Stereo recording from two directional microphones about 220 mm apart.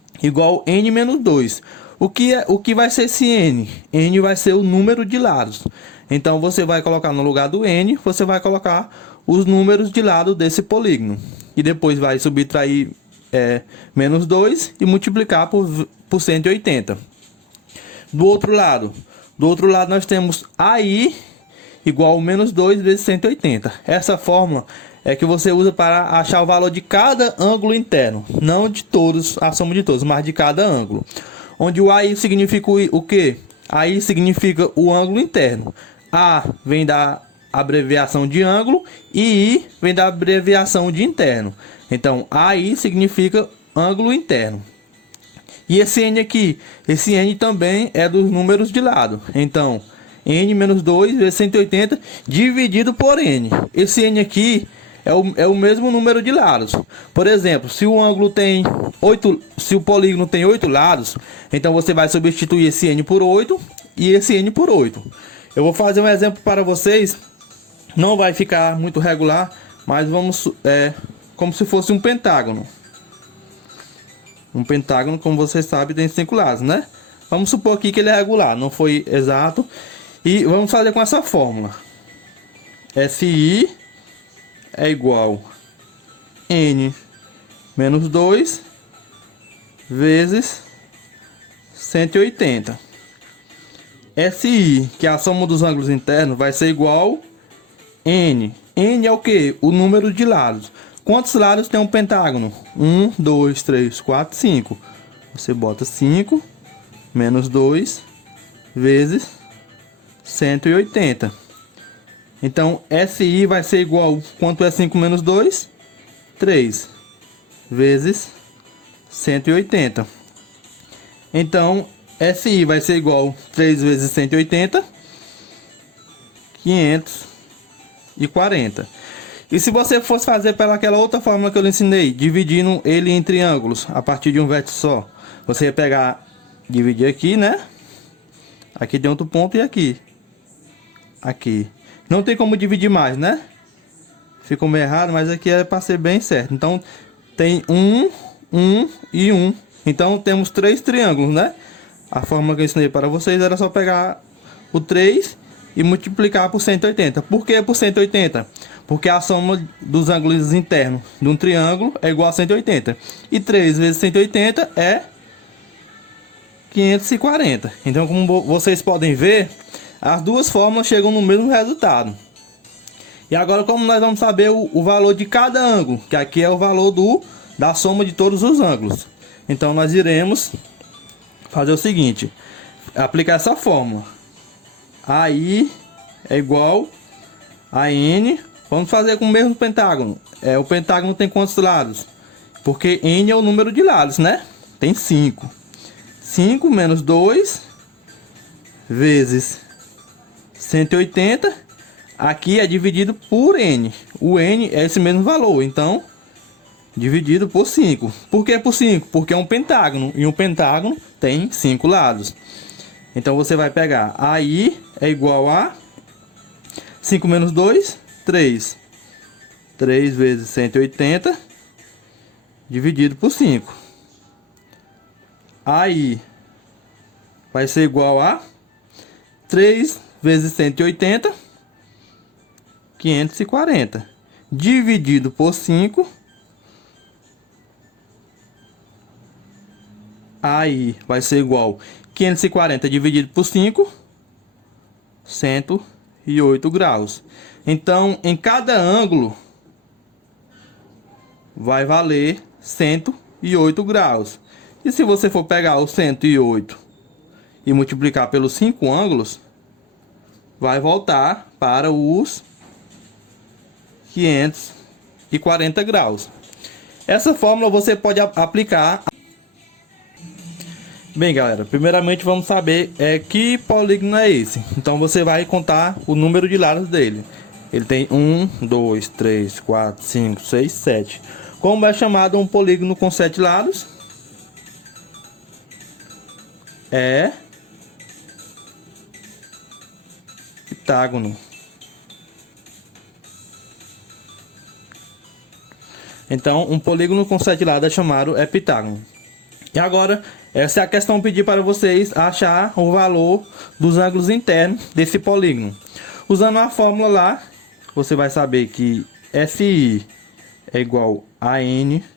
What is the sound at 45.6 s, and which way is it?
Speech, 50° left (ahead or behind).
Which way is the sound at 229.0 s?
50° left (ahead or behind).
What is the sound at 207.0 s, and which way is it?
Speech, 50° left (ahead or behind).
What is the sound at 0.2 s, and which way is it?
Speech, 50° left (ahead or behind).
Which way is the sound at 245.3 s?
50° left (ahead or behind).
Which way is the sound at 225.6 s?
50° left (ahead or behind).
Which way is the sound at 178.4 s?
45° left (ahead or behind).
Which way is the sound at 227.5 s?
50° left (ahead or behind).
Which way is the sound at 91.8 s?
50° left (ahead or behind).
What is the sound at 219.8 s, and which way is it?
Speech, 50° left (ahead or behind).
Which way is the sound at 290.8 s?
50° left (ahead or behind).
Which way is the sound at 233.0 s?
50° left (ahead or behind).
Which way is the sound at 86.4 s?
50° left (ahead or behind).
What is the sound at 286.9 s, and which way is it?
Speech, 50° left (ahead or behind).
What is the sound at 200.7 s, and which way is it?
Speech, 50° left (ahead or behind).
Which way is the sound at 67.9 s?
40° left (ahead or behind).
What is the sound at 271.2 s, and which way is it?
Speech, 50° left (ahead or behind).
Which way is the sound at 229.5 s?
50° left (ahead or behind).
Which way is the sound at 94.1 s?
50° left (ahead or behind).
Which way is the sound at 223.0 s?
50° left (ahead or behind).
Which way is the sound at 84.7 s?
50° left (ahead or behind).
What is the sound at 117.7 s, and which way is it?
Speech, 50° left (ahead or behind).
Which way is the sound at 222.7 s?
50° left (ahead or behind).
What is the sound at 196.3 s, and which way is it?
Speech, 50° left (ahead or behind).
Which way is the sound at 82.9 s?
50° left (ahead or behind).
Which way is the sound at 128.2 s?
50° left (ahead or behind).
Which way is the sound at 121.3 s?
50° left (ahead or behind).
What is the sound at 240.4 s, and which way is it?
Speech, 50° left (ahead or behind).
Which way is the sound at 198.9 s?
50° left (ahead or behind).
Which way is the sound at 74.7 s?
50° left (ahead or behind).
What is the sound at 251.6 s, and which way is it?
Speech, 50° left (ahead or behind).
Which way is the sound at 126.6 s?
50° left (ahead or behind).